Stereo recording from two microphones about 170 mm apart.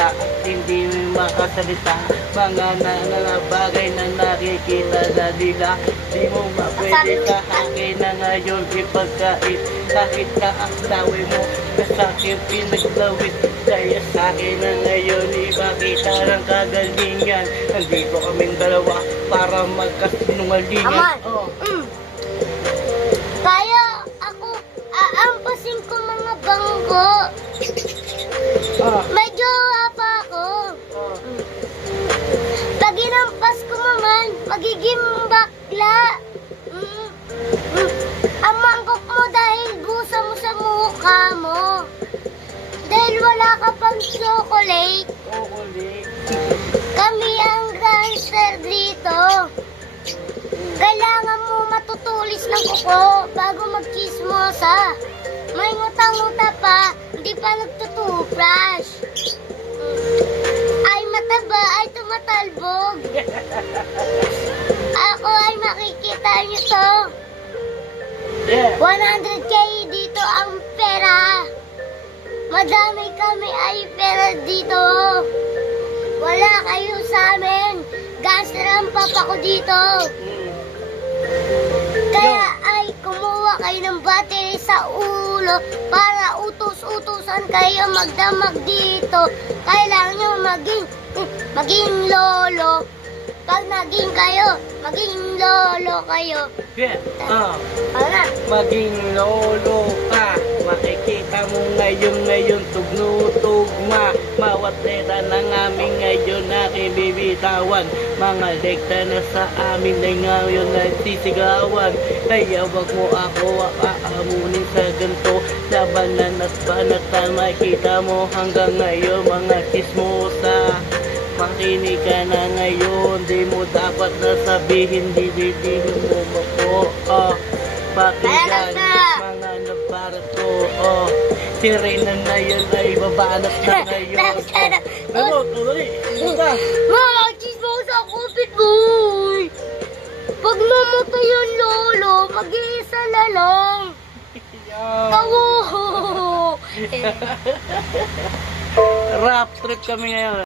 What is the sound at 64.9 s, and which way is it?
Child singing, 25° left (ahead or behind).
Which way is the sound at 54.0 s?
25° left (ahead or behind).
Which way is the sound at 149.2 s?
40° left (ahead or behind).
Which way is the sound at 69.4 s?
15° left (ahead or behind).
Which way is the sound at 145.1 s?
25° left (ahead or behind).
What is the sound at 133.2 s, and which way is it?
Child singing, 30° left (ahead or behind).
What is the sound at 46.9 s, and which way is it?
Child singing, 25° left (ahead or behind).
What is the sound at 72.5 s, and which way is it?
Child singing, 20° left (ahead or behind).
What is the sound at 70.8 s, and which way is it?
Child singing, 15° left (ahead or behind).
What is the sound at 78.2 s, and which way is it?
Child singing, 25° left (ahead or behind).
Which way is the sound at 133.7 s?
40° left (ahead or behind).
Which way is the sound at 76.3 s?
20° left (ahead or behind).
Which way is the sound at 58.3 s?
20° left (ahead or behind).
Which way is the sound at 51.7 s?
25° left (ahead or behind).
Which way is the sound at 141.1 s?
25° left (ahead or behind).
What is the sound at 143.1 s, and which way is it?
Child singing, 20° left (ahead or behind).